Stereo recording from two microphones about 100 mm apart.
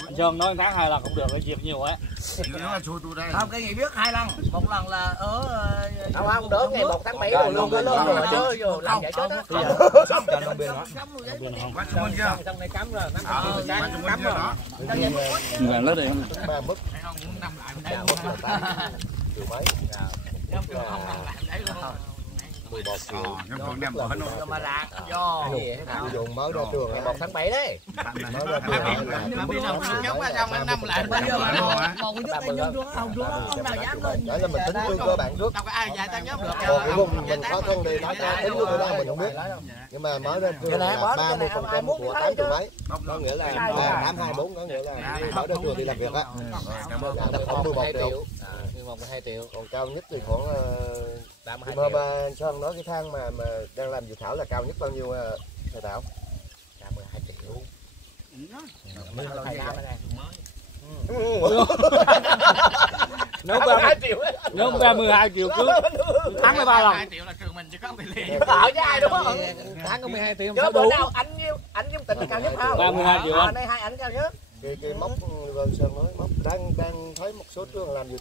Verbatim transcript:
Sơn nói tháng hai lần cũng được, cái dịp nhiều ấy. Không, cái gì biết hai lần, một lần là ở không không được ngày một tháng bảy rồi luôn luôn rồi chứ vô làm vậy chết á. Xong cho nó bên đó. Bắt luôn chưa? Xong này cắm rồi, nắm cắm rồi. Ngàn lấy đi. ba mức. Không muốn nằm lại bên đây. Triệu mấy. Không nằm lại bên đấy luôn. mười một triệu. Mà lạc do dùng mới ra trường ngày một tháng bảy đấy. Mới ra trường là bây giờ nó kéo qua xong anh năm lại bây giờ một cái nước nhân xuống không xuống không nào dám lên. Đấy là mình tính lương cơ bản trước. Đâu có ai dạy tao nhóm được. Còn cái vùng mình khó khăn thì nó có tính lương cơ bản mình không biết. Nhưng mà mới ra trường là ba mươi phần trăm của tám triệu mấy. Có nghĩa là tám hai bốn có nghĩa là mới ra trường đi làm việc á. Là khoảng mười một triệu. mười một hai triệu. Còn cao nhất thì khoảng mà mà Sơn nói cái thang mà mà đang làm dự thảo là cao nhất bao nhiêu thầy Thảo? mười hai triệu. Nếu ba nếu ba mươi hai triệu cứ tháng mười ba lần. hai triệu là trường mình chỉ có bị liền. Ở với ai đúng không? Tháng có mười hai triệu sao đủ? Anh nhiêu anh nhiêu tỉnh là cao nhất không? ba mươi hai triệu. Ở đây hai ảnh cao nhất. Cái cái mốc Sơn nói mốc đang đang thấy một số trường làm dự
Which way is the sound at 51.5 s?
40° left (ahead or behind).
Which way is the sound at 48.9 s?
40° right (ahead or behind).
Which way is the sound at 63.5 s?
35° left (ahead or behind).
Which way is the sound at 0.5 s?
70° left (ahead or behind).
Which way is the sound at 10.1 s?
30° right (ahead or behind).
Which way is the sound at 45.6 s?
80° left.